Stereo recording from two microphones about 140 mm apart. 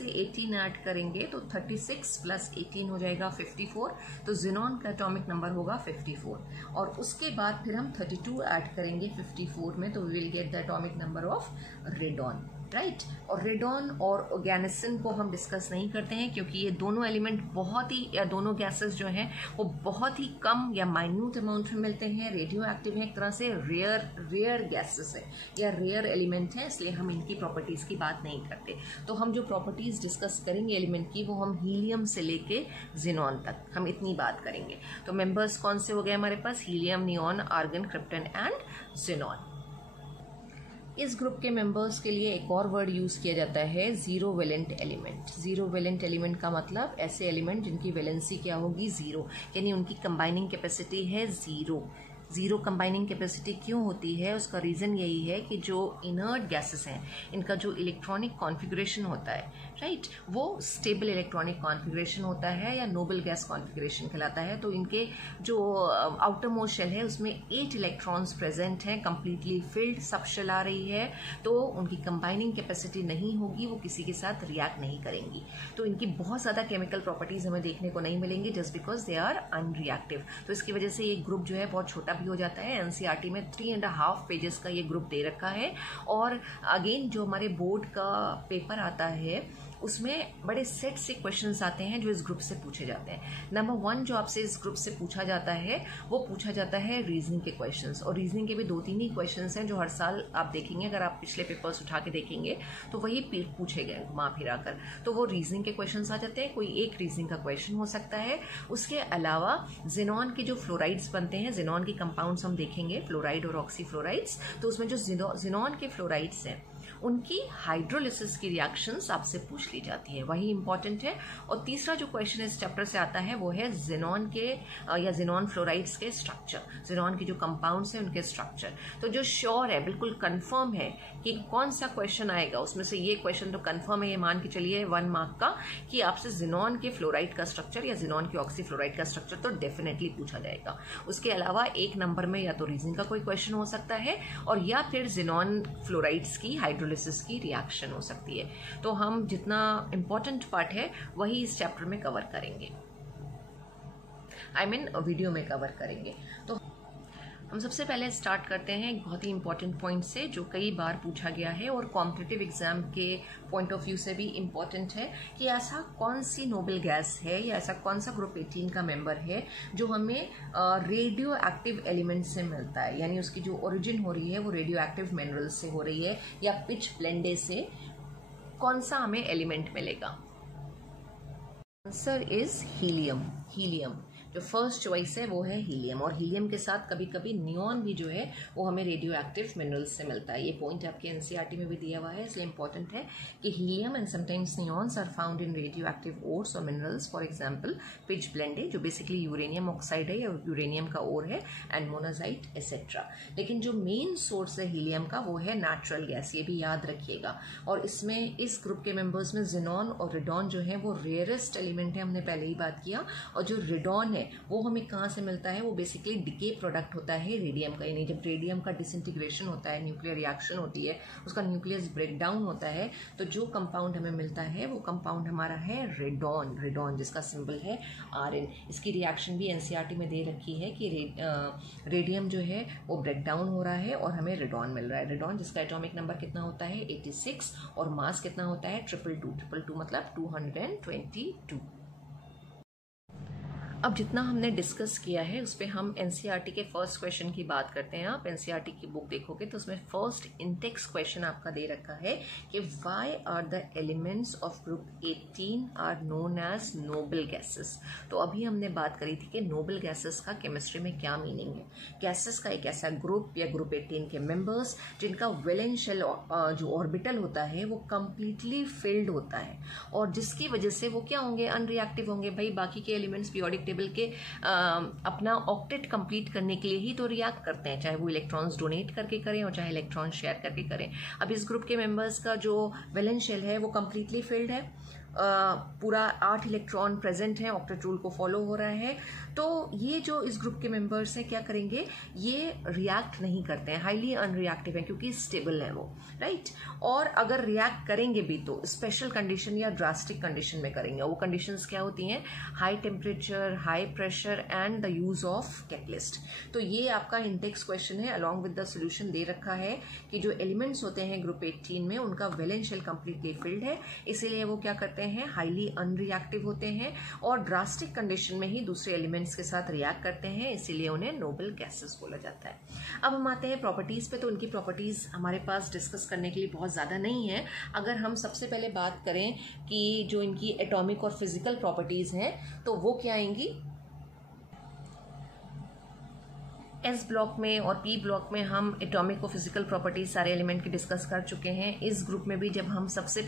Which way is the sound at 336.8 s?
10° right (ahead or behind).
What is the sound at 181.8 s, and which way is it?
A woman's voice, 25° right (ahead or behind).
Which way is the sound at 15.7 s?
10° right (ahead or behind).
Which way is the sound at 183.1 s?
25° right (ahead or behind).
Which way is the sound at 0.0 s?
20° right (ahead or behind).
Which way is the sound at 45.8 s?
25° right (ahead or behind).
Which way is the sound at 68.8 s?
15° right (ahead or behind).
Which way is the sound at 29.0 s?
35° right (ahead or behind).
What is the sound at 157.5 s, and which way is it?
A woman's voice, 5° right (ahead or behind).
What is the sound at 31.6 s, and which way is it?
A woman's voice, 20° right (ahead or behind).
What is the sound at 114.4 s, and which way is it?
A woman's voice, 20° right (ahead or behind).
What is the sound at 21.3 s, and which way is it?
A woman's voice, 25° right (ahead or behind).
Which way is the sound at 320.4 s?
15° right (ahead or behind).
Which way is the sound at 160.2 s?
5° right (ahead or behind).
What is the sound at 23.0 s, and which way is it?
Speech, 20° right (ahead or behind).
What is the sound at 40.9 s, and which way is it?
Speech, 25° right (ahead or behind).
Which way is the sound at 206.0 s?
20° right (ahead or behind).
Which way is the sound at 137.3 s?
15° right (ahead or behind).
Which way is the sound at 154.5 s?
10° right (ahead or behind).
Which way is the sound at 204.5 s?
20° right (ahead or behind).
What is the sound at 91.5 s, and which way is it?
A woman's voice, 10° right (ahead or behind).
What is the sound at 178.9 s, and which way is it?
A woman's voice, 10° right (ahead or behind).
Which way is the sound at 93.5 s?
15° right (ahead or behind).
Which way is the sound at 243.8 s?
10° right (ahead or behind).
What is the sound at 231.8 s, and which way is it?
Speech, 30° right (ahead or behind).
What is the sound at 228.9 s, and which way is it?
A woman's voice, 45° right (ahead or behind).